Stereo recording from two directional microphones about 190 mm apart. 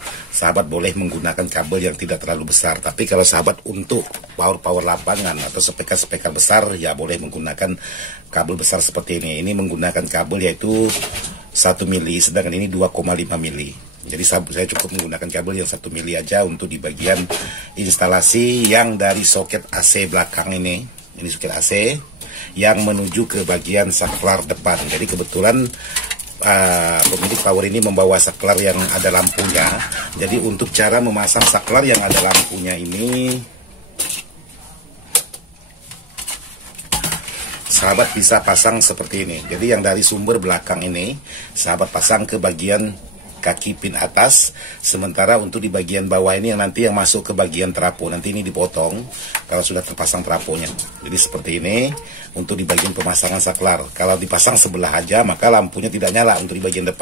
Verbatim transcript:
sahabat boleh menggunakan kabel yang tidak terlalu besar. Tapi kalau sahabat untuk power-power lapangan atau speaker-speaker besar, ya boleh menggunakan kabel besar seperti ini. Ini menggunakan kabel yaitu satu mili, sedangkan ini dua koma lima mili. Jadi saya cukup menggunakan kabel yang satu mili aja untuk di bagian instalasi yang dari soket A C belakang ini. Ini soket A C yang menuju ke bagian saklar depan. Jadi kebetulan Uh, pemilik power ini membawa saklar yang ada lampunya. Jadi untuk cara memasang saklar yang ada lampunya ini, sahabat bisa pasang seperti ini. Jadi yang dari sumber belakang ini sahabat pasang ke bagian kaki pin atas, sementara untuk di bagian bawah ini yang nanti yang masuk ke bagian trafo, nanti ini dipotong kalau sudah terpasang trafonya. Jadi seperti ini untuk di bagian pemasangan saklar. Kalau dipasang sebelah aja maka lampunya tidak nyala untuk di bagian depan.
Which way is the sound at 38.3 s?
45° right (ahead or behind).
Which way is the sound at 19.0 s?
45° right (ahead or behind).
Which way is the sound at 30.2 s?
45° right (ahead or behind).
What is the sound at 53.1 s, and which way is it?
Speech, 40° right (ahead or behind).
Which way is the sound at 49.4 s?
45° right (ahead or behind).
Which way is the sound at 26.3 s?
50° right (ahead or behind).